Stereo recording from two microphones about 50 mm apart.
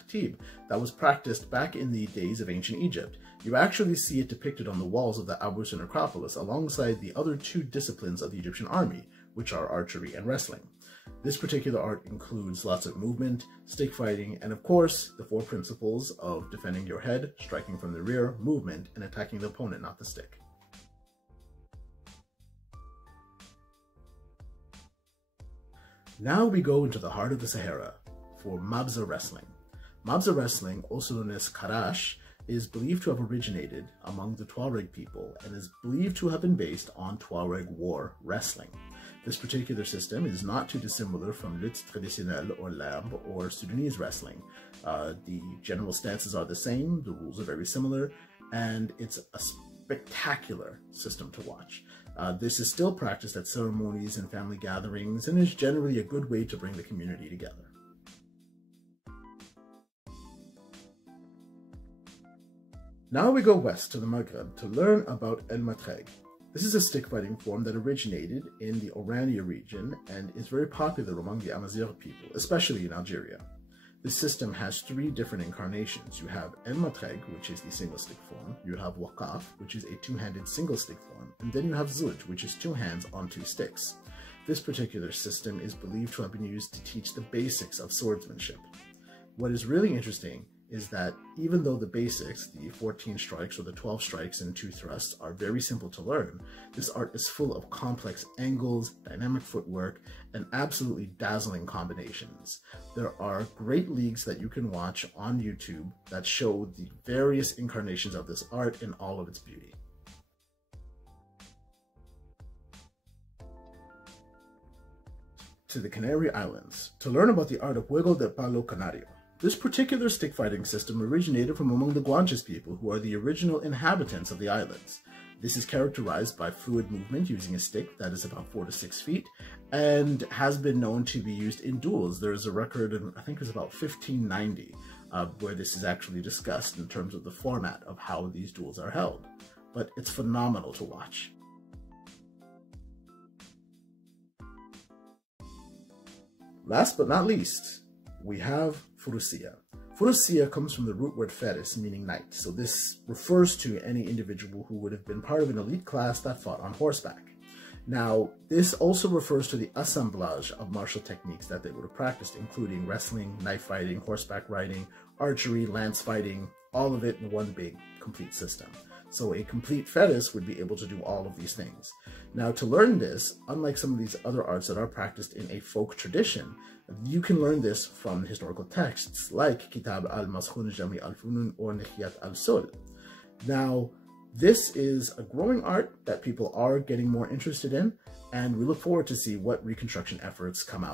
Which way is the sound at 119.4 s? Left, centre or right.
Left.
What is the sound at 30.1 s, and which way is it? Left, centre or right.
Speech, left.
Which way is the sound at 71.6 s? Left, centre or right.
Left.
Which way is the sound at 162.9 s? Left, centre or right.
Left.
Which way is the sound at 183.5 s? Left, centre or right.
Left.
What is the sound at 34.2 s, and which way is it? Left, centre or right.
Speech, left.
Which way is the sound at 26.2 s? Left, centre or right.
Left.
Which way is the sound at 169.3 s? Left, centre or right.
Left.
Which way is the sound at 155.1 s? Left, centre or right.
Left.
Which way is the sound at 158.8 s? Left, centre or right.
Left.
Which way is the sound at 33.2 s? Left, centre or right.
Left.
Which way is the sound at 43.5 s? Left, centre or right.
Left.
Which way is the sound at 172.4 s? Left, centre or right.
Left.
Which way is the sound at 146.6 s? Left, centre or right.
Left.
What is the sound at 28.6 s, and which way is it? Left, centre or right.
Speech, left.